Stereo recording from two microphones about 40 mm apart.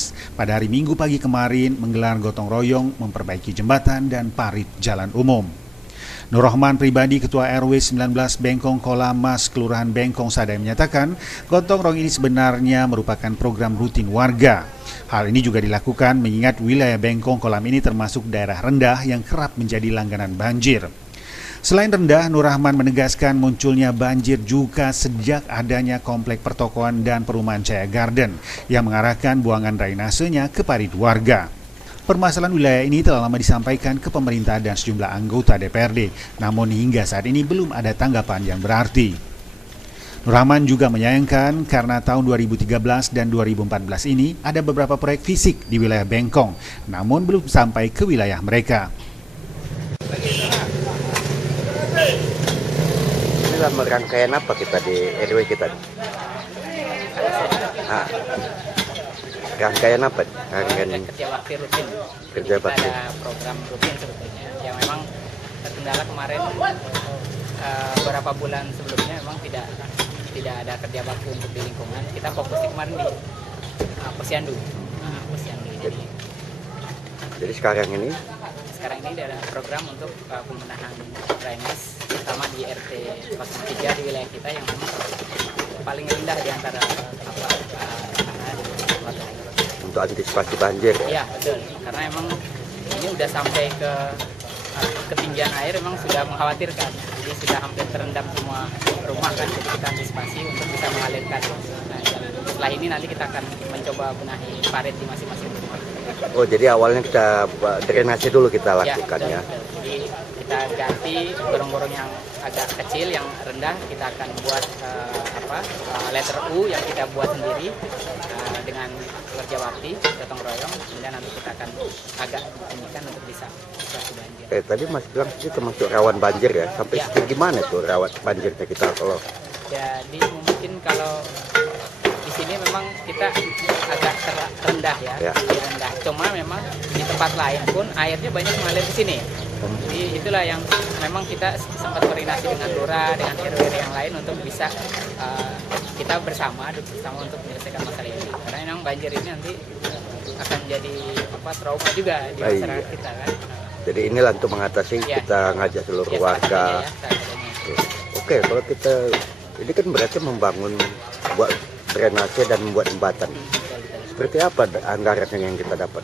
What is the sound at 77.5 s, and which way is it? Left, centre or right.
Speech, centre.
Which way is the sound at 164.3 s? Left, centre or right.
Centre.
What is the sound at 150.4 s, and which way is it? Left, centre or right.
Speech, centre.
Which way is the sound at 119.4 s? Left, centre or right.
Centre.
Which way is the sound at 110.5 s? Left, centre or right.
Centre.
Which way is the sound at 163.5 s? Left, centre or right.
Left.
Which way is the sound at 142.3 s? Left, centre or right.
Centre.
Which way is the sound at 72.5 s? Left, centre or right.
Centre.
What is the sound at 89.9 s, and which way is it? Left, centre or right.
Speech, centre.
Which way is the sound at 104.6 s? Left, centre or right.
Centre.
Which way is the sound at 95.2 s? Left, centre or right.
Centre.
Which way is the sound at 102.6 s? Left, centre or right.
Centre.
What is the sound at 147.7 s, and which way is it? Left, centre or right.
Speech, centre.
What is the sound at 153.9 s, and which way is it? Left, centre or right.
Speech, left.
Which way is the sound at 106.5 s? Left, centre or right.
Centre.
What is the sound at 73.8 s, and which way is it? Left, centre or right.
Vehicle, centre.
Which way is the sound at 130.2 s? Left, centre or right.
Centre.